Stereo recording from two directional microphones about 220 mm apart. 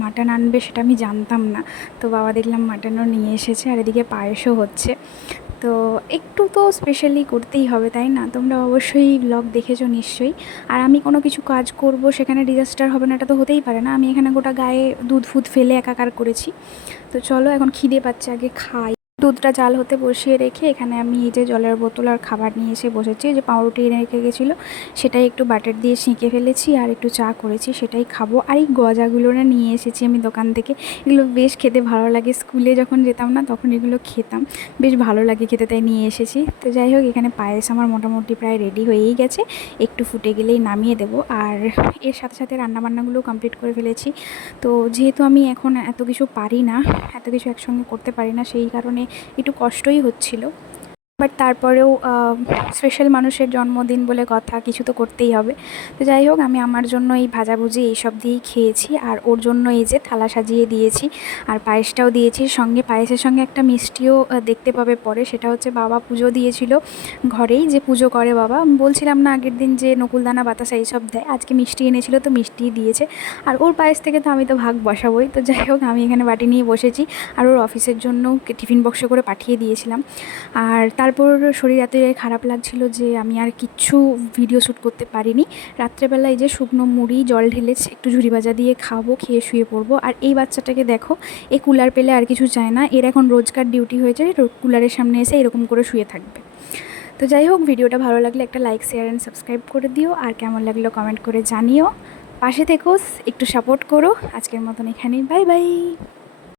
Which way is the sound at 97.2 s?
50° left (ahead or behind).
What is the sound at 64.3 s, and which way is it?
A woman's voice, 50° left (ahead or behind).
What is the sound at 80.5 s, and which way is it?
A woman's voice, 50° left (ahead or behind).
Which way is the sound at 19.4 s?
50° left (ahead or behind).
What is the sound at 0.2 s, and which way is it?
Speech, 45° left (ahead or behind).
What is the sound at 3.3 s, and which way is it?
Speech, 45° left (ahead or behind).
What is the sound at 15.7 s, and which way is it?
Speech, 50° left (ahead or behind).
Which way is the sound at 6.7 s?
45° left (ahead or behind).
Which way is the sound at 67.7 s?
50° left (ahead or behind).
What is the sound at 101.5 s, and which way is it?
A woman's voice, 50° left (ahead or behind).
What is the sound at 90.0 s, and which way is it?
A woman's voice, 50° left (ahead or behind).